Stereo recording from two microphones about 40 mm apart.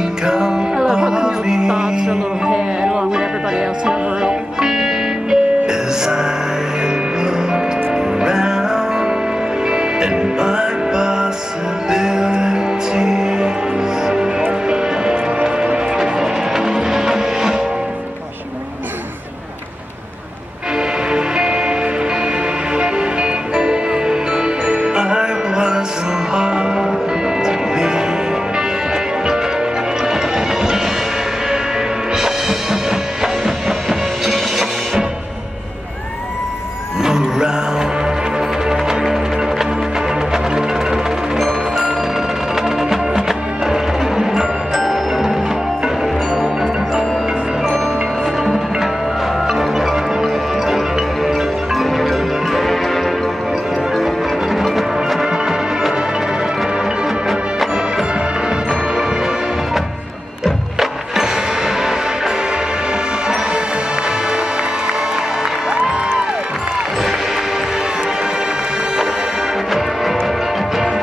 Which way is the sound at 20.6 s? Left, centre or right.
Centre.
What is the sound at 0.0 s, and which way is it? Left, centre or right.
Music, centre.